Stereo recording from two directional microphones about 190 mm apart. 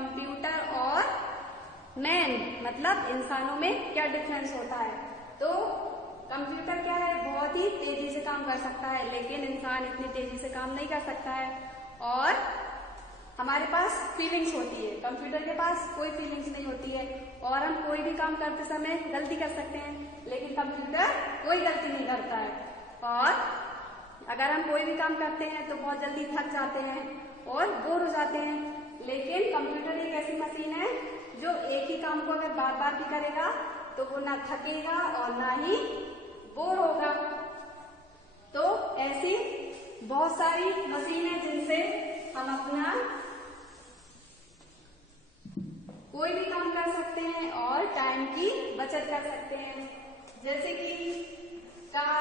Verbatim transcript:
Computer और man, मतलब इंसानों में क्या डिफरेंस होता है? तो कंप्यूटर क्या है, बहुत ही तेजी से काम कर सकता है, लेकिन इंसान इतनी तेजी से काम नहीं कर सकता है। और हमारे पास फीलिंग्स होती है, कंप्यूटर के पास कोई फीलिंग्स नहीं होती है, और हम कोई भी काम करते समय गलती कर सकते हैं, लेकिन कंप्यूटर कोई गलती नहीं करता है। और अगर हम कोई भी काम करते हैं तो बहुत जल्दी थक जाते हैं और बोर हो जाते हैं, लेकिन कंप्यूटर एक ऐसी मशीन है जो एक ही काम को अगर बार बार भी करेगा तो वो ना थकेगा और ना ही बोर होगा। तो ऐसी बहुत सारी मशीन है जिनसे हम अपना कोई भी काम कर सकते हैं और टाइम की बचत कर सकते हैं, जैसे कि कार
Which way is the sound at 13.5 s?
15° left (ahead or behind).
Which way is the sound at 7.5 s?
15° left (ahead or behind).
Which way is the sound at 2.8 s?
10° left (ahead or behind).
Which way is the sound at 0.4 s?
15° left (ahead or behind).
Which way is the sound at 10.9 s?
10° left (ahead or behind).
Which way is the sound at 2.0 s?
10° left (ahead or behind).